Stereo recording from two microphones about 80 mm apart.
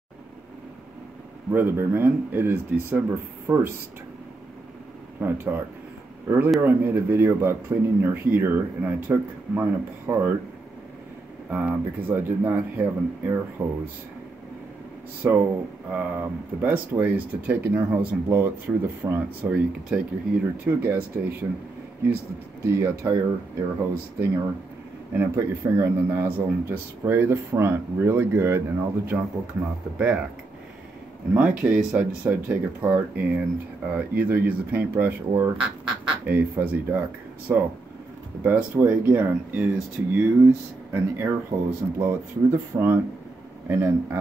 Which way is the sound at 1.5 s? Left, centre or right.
Right.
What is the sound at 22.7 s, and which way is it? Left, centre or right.
Speech, right.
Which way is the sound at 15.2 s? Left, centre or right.
Right.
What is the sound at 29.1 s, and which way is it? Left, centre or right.
Speech, centre.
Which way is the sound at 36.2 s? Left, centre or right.
Right.